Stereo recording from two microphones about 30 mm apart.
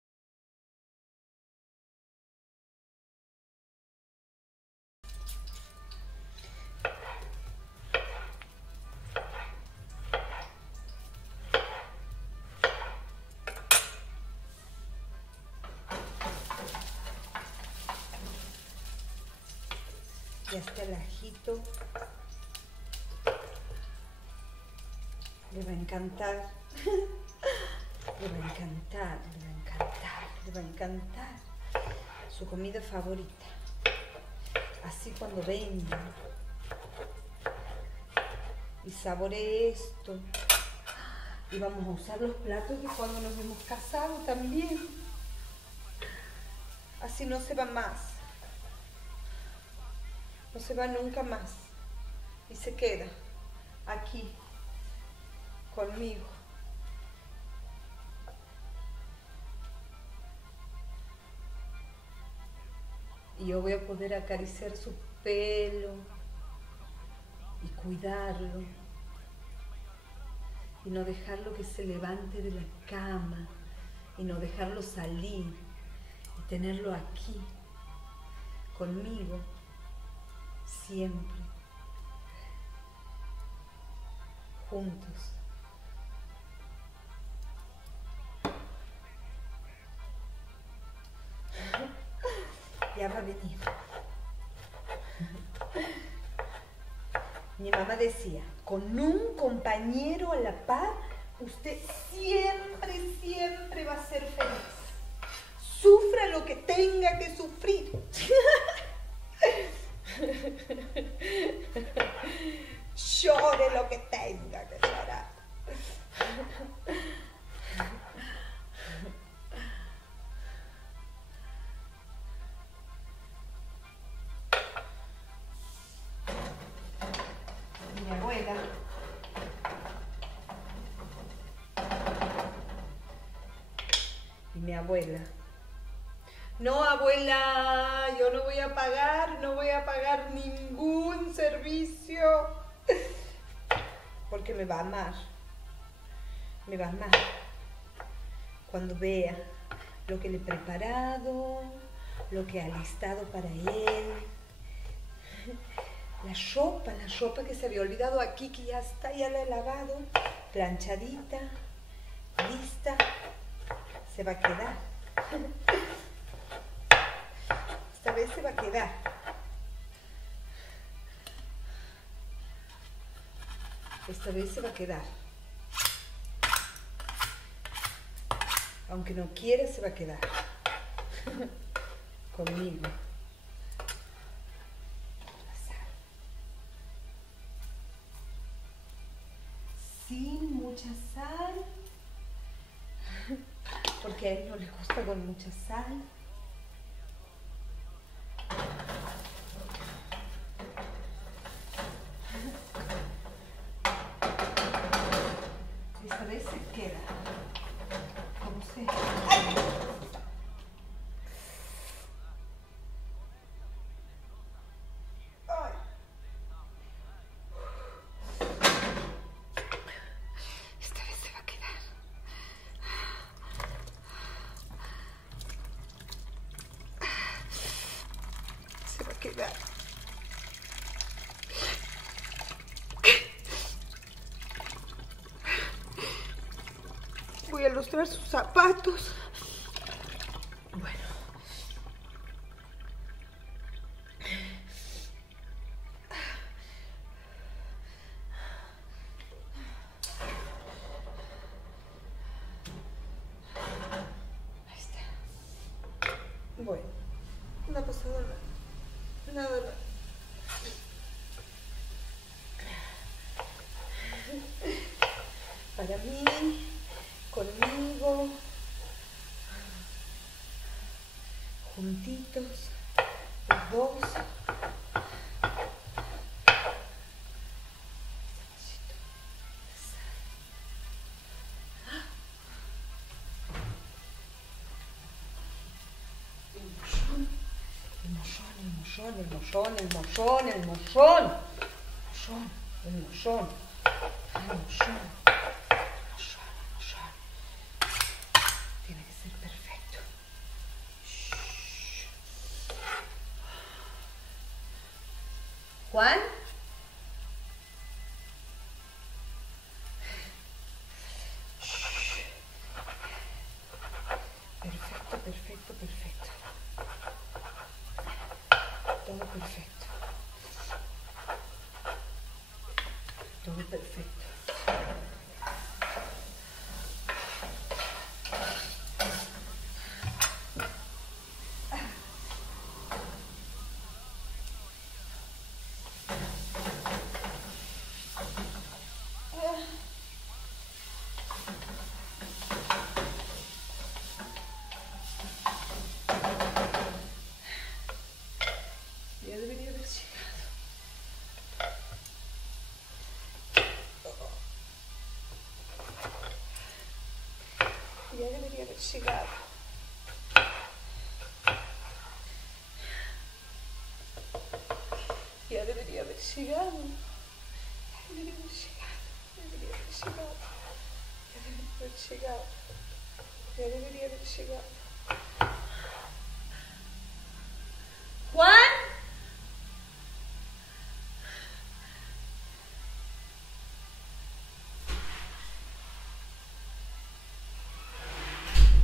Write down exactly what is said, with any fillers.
Ya está el ajito. Le va a encantar. Le va a encantar, le va a encantar, le va a encantar. Su comida favorita. Así cuando venga y saboree esto. Y vamos a usar los platos de cuando nos hemos casado también. Así no se va más. No se va nunca más. Y se queda aquí conmigo. Y yo voy a poder acariciar su pelo y cuidarlo. Y no dejarlo que se levante de la cama. Y no dejarlo salir. Y tenerlo aquí, conmigo. Siempre, juntos. Ya va a venir. Mi mamá decía, con un compañero a la par, usted siempre, siempre va a ser feliz. Sufra lo que tenga que sufrir. Llore lo que tenga que llorar. Mi abuela y mi abuela. No, abuela, yo no voy a pagar, no voy a pagar ningún servicio. Porque me va a amar. Me va a amar. Cuando vea lo que le he preparado, lo que he alistado para él. La ropa, la ropa que se había olvidado aquí, que ya está, ya la he lavado. Planchadita, lista. Se va a quedar. Esta vez se va a quedar. Esta vez se va a quedar. Aunque no quiera, se va a quedar. Conmigo. Sin mucha sal. Porque a él no le gusta con mucha sal. Esta vez se queda. Como sea. ¡Ay! Esta vez se va a quedar. Se va a quedar. Voy a lustrar sus zapatos. Bueno. Ahí está. Bueno. No ha pasado nada. Nada, nada. Para mí, conmigo, juntitos, los dos. El mollón, el mollón, el mollón, el mollón, el mollón, el mollón, el mollón. Juan. Perfecto, perfecto, perfecto. Todo perfecto. Todo perfecto. Ya debería haber llegado. Ya debería haber llegado. Ya debería haber llegado. Ya debería haber llegado. Ya debería haber llegado. Ya debería haber llegado. Juan.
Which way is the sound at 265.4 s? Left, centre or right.
Left.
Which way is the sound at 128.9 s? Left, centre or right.
Left.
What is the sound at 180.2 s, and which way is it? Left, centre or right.
Stir, left.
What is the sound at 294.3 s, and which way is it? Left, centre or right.
Chopping, left.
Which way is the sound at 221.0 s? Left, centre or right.
Left.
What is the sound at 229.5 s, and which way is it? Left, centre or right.
Water, left.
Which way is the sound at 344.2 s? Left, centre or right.
Left.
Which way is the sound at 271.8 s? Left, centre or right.
Left.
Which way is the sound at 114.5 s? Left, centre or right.
Centre.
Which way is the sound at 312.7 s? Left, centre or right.
Left.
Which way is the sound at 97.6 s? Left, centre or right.
Left.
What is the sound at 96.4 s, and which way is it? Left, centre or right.
Chopping, left.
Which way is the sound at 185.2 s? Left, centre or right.
Centre.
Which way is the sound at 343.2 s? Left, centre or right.
Left.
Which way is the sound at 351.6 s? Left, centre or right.
Left.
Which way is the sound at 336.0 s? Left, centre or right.
Left.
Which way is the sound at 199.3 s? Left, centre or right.
Left.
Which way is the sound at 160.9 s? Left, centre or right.
Left.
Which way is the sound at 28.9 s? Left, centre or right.
Centre.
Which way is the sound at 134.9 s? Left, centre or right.
Centre.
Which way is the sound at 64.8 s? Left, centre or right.
Centre.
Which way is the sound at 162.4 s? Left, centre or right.
Centre.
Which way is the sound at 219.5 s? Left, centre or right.
Left.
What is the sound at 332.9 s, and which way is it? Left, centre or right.
Stir, left.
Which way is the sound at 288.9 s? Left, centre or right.
Centre.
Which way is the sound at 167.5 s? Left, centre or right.
Centre.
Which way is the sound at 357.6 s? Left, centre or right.
Left.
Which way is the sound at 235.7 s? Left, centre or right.
Left.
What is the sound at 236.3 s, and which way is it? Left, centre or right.
Water, left.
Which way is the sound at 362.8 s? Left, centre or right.
Centre.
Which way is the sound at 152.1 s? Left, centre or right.
Centre.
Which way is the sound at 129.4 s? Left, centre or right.
Left.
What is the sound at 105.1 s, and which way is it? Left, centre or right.
Dishes, left.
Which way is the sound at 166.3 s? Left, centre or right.
Left.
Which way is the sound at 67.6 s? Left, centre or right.
Left.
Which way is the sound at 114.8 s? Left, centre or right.
Centre.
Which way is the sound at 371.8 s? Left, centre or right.
Left.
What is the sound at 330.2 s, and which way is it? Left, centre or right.
Stir, left.